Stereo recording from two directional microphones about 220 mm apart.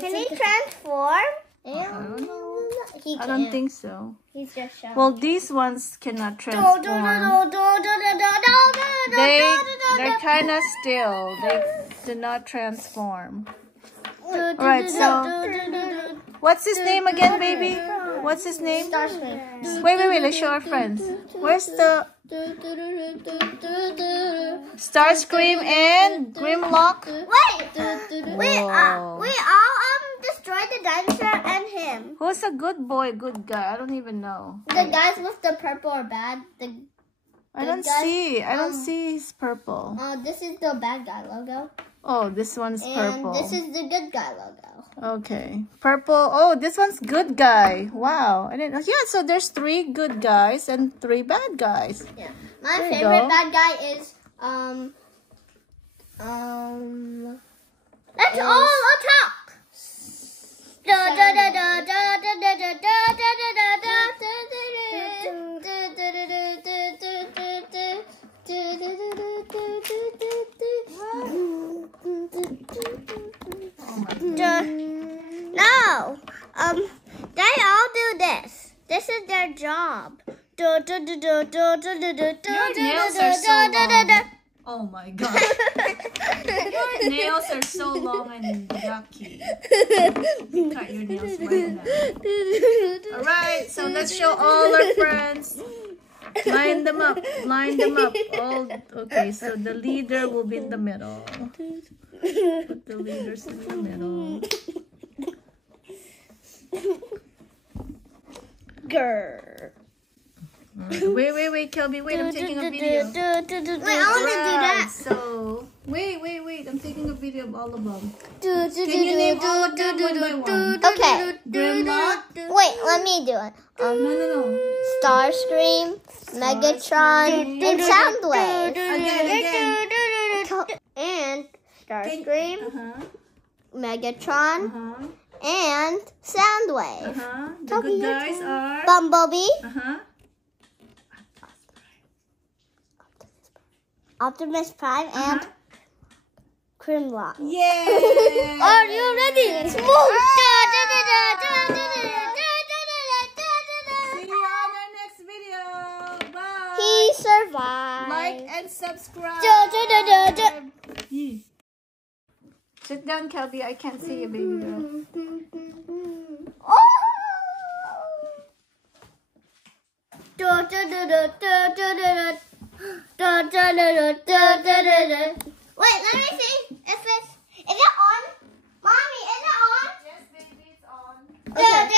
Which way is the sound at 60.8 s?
Centre (ahead or behind).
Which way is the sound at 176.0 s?
40° right (ahead or behind).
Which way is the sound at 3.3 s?
15° left (ahead or behind).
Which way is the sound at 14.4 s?
5° left (ahead or behind).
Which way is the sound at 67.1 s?
20° left (ahead or behind).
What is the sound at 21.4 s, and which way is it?
A woman's voice, 15° left (ahead or behind).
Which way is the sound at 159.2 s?
Centre (ahead or behind).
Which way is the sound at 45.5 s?
15° left (ahead or behind).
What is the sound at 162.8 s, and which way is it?
A woman's voice, 5° left (ahead or behind).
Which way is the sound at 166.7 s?
10° left (ahead or behind).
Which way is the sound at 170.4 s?
Centre (ahead or behind).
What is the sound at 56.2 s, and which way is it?
A woman's voice, 15° left (ahead or behind).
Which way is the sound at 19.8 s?
5° left (ahead or behind).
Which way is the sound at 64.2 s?
15° left (ahead or behind).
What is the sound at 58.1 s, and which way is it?
A child's voice, centre (ahead or behind).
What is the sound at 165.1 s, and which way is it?
Child singing, 10° left (ahead or behind).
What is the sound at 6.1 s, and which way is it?
Child singing, 5° left (ahead or behind).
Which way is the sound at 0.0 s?
Centre (ahead or behind).